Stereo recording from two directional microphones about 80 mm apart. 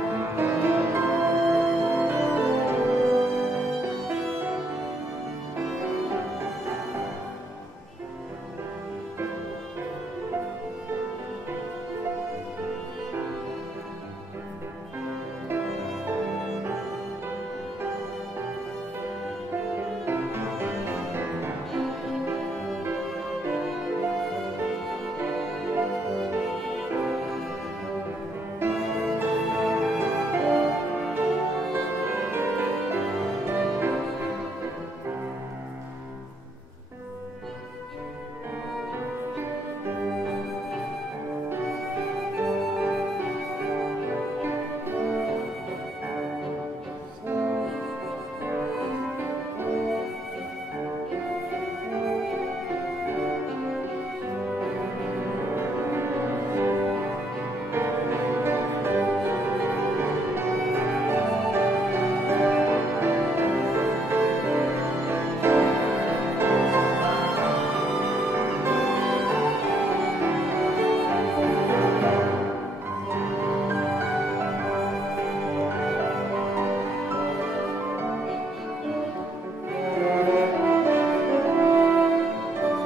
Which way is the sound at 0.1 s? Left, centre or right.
Right.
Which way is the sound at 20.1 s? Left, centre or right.
Right.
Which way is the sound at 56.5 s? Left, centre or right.
Right.